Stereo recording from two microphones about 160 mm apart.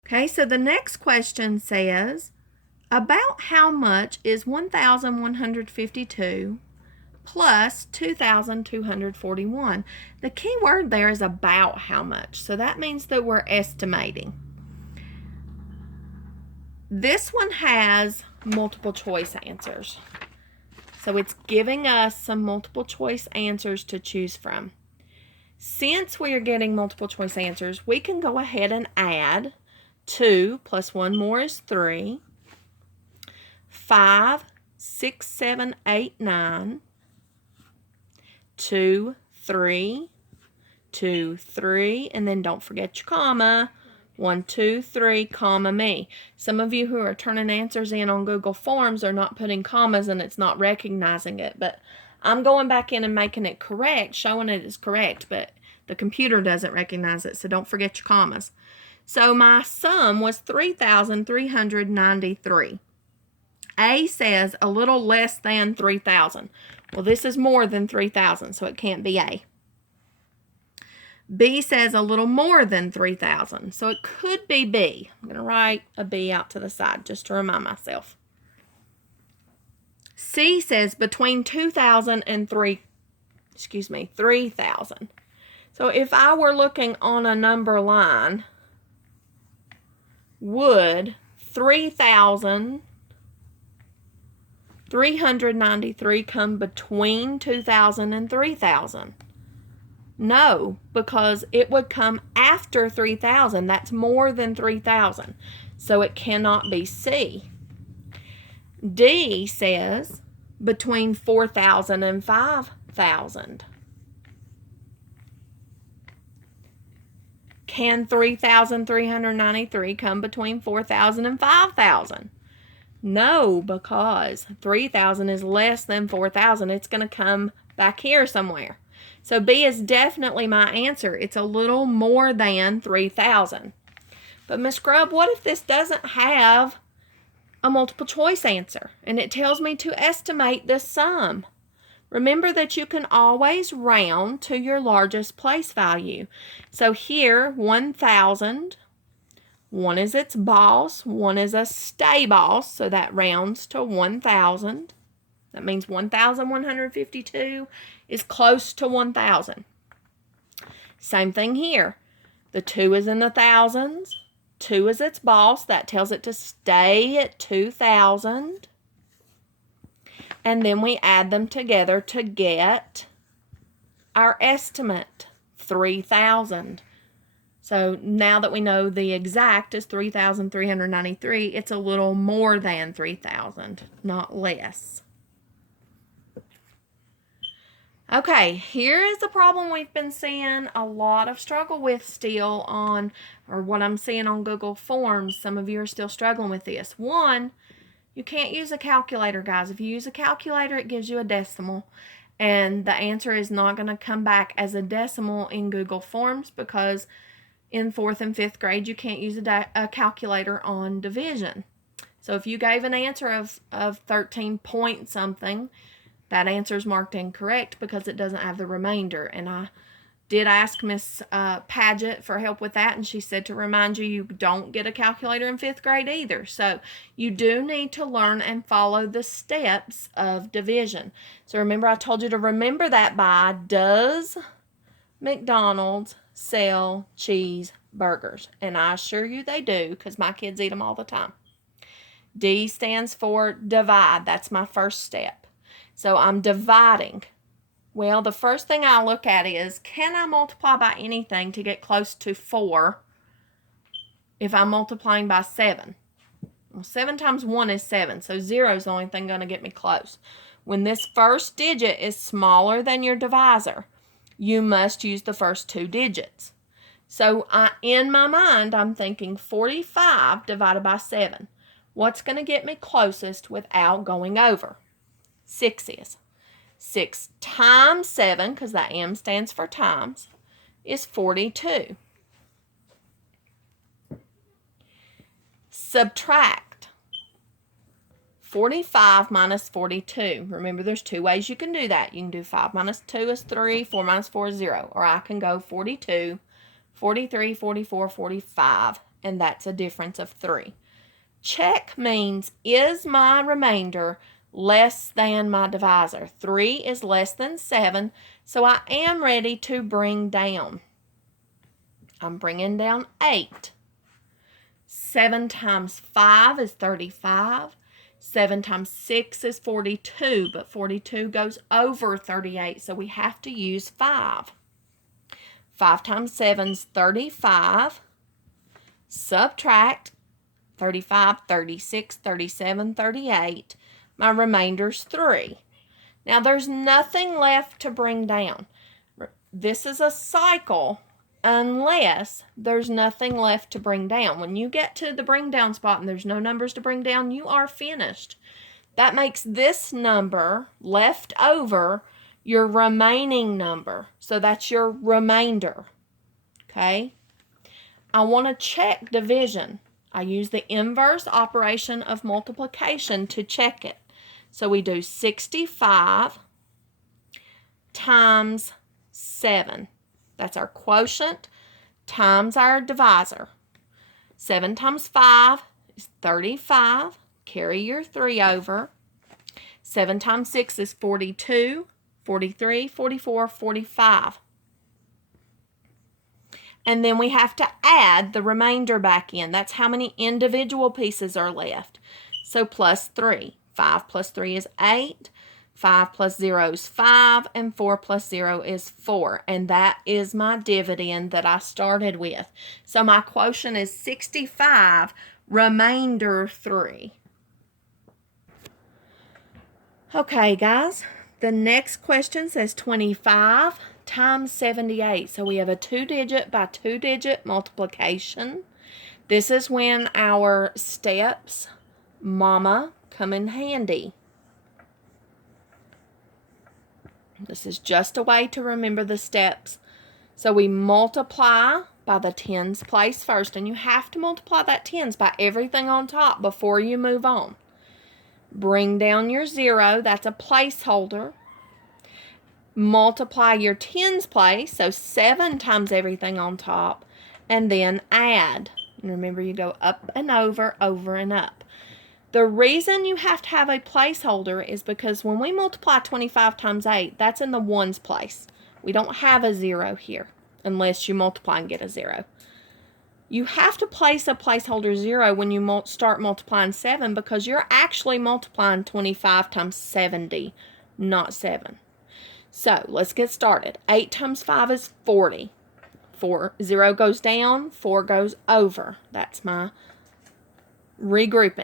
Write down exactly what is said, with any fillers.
Okay, so the next question says, about how much is one thousand one hundred fifty-two plus two thousand two hundred forty-one? The key word there is about how much. So that means that we're estimating. This one has multiple choice answers. So it's giving us some multiple choice answers to choose from. Since we are getting multiple choice answers, we can go ahead and add two plus one more is three. five, six, seven, eight, nine. two, three, two, three, and then don't forget your comma. one, two, three, comma me. Some of you who are turning answers in on Google Forms are not putting commas and it's not recognizing it, but I'm going back in and making it correct, showing it is correct, but the computer doesn't recognize it, so don't forget your commas. So my sum was three thousand three hundred ninety-three. A says a little less than three thousand. Well, this is more than three thousand, so it can't be A. B says a little more than three thousand, so it could be B. I'm going to write a B out to the side just to remind myself. C says between two thousand and three, excuse me, three thousand. So if I were looking on a number line, would three thousand three hundred ninety-three come between two thousand and three thousand? No, because it would come after three thousand. That's more than three thousand. So it cannot be C. D says between four thousand and five thousand. Can three thousand three hundred ninety-three come between four thousand and five thousand? No, because three thousand is less than four thousand. It's going to come back here somewhere. So B is definitely my answer. It's a little more than three thousand. But Miss Grubb, what if this doesn't have a multiple choice answer and it tells me to estimate the sum? Remember that you can always round to your largest place value. So here, one thousand, one is its boss, one is a stay boss, so that rounds to one thousand. That means one thousand one hundred fifty-two is close to one thousand. Same thing here. The two is in the thousands. two is its boss. That tells it to stay at two thousand. And then we add them together to get our estimate, three thousand. So now that we know the exact is three thousand three hundred ninety-three, it's a little more than three thousand, not less. Okay, here is the problem we've been seeing a lot of struggle with still on, or what I'm seeing on Google Forms. Some of you are still struggling with this. One, you can't use a calculator, guys. If you use a calculator, it gives you a decimal. And the answer is not going to come back as a decimal in Google Forms because in fourth and fifth grade, you can't use a, a calculator on division. So if you gave an answer of, of thirteen point something, that answer is marked incorrect because it doesn't have the remainder. And I did ask Miss Uh, Paget for help with that, and she said to remind you, you don't get a calculator in fifth grade either. So you do need to learn and follow the steps of division. So remember, I told you to remember that by, does McDonald's sell cheeseburgers? And I assure you they do, because my kids eat them all the time. D stands for divide. That's my first step. So I'm dividing Well, the first thing I look at is, can I multiply by anything to get close to four if I'm multiplying by seven? Well, seven times one is seven, so zero is the only thing going to get me close. When this first digit is smaller than your divisor, you must use the first two digits. So I, in my mind, I'm thinking forty-five divided by seven. What's going to get me closest without going over? six is. six times seven, because that M stands for times, is forty-two. Subtract. forty-five minus forty-two. Remember, there's two ways you can do that. You can do five minus two is three, four minus four is zero. Or I can go forty-two, forty-three, forty-four, forty-five, and that's a difference of three. Check means, is my remainder less than my divisor? three is less than seven, so I am ready to bring down. I'm bringing down eight. seven times five is thirty-five. seven times six is forty-two, but forty-two goes over thirty-eight, so we have to use five. five times seven is thirty-five. Subtract thirty-five, thirty-six, thirty-seven, thirty-eight. My remainder's three. Now, there's nothing left to bring down. This is a cycle unless there's nothing left to bring down. When you get to the bring down spot and there's no numbers to bring down, you are finished. That makes this number left over your remaining number. So that's your remainder. Okay? I want to check division. I use the inverse operation of multiplication to check it. So we do sixty-five times seven. That's our quotient times our divisor. seven times five is thirty-five. Carry your three over. seven times six is forty-two, forty-three, forty-four, forty-five. And then we have to add the remainder back in. That's how many individual pieces are left. So plus three. five plus three is eight. five plus zero is five. And four plus zero is four. And that is my dividend that I started with. So my quotient is sixty-five, remainder three. Okay, guys. The next question says twenty-five times seventy-eight. So we have a two-digit by two-digit multiplication. This is when our steps, mama, come in handy. This is just a way to remember the steps. So we multiply by the tens place first, and you have to multiply that tens by everything on top before you move on. Bring down your zero, that's a placeholder. Multiply your tens place, so seven times everything on top, and then add. And remember, you go up and over, over and up. The reason you have to have a placeholder is because when we multiply twenty-five times eight, that's in the ones place. We don't have a zero here unless you multiply and get a zero. You have to place a placeholder zero when you start multiplying seven because you're actually multiplying twenty-five times seventy, not seven. So let's get started. eight times five is forty. Four, zero goes down, four goes over. That's my regrouping.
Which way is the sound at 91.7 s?
45° right (ahead or behind).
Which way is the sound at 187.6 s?
40° right (ahead or behind).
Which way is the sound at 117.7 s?
45° right (ahead or behind).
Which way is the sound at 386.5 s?
40° right (ahead or behind).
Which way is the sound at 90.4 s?
40° right (ahead or behind).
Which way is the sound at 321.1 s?
45° right (ahead or behind).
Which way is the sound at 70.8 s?
55° right (ahead or behind).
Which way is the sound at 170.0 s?
45° right (ahead or behind).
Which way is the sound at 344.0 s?
45° right (ahead or behind).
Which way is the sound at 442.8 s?
45° right (ahead or behind).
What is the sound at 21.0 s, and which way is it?
Speech, 50° right (ahead or behind).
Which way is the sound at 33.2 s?
45° right (ahead or behind).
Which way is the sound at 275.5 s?
40° right (ahead or behind).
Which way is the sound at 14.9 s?
55° right (ahead or behind).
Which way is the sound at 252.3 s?
50° right (ahead or behind).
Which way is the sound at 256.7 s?
50° right (ahead or behind).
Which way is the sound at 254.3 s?
50° right (ahead or behind).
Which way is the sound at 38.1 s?
45° right (ahead or behind).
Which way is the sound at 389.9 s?
40° right (ahead or behind).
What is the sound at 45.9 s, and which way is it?
A woman's voice, 45° right (ahead or behind).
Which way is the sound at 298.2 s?
40° right (ahead or behind).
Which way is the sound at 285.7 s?
45° right (ahead or behind).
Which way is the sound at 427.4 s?
45° right (ahead or behind).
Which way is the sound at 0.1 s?
50° right (ahead or behind).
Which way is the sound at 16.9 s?
55° right (ahead or behind).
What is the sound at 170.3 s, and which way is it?
A woman's voice, 45° right (ahead or behind).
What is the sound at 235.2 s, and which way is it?
Speech, 40° right (ahead or behind).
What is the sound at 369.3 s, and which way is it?
A woman's voice, 40° right (ahead or behind).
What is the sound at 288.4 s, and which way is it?
Speech, 45° right (ahead or behind).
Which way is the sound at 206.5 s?
55° right (ahead or behind).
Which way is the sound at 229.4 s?
50° right (ahead or behind).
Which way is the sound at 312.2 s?
40° right (ahead or behind).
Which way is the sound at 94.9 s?
45° right (ahead or behind).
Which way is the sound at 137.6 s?
45° right (ahead or behind).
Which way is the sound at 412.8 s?
45° right (ahead or behind).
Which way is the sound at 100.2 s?
45° right (ahead or behind).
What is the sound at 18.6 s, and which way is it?
Speech, 45° right (ahead or behind).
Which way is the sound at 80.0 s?
50° right (ahead or behind).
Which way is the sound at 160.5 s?
45° right (ahead or behind).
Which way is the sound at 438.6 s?
40° right (ahead or behind).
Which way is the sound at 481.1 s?
40° right (ahead or behind).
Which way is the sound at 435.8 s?
40° right (ahead or behind).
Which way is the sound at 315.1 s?
50° right (ahead or behind).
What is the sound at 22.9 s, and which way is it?
Speech, 45° right (ahead or behind).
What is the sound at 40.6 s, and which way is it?
Speech, 45° right (ahead or behind).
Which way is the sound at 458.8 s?
45° right (ahead or behind).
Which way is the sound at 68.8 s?
50° right (ahead or behind).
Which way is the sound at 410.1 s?
45° right (ahead or behind).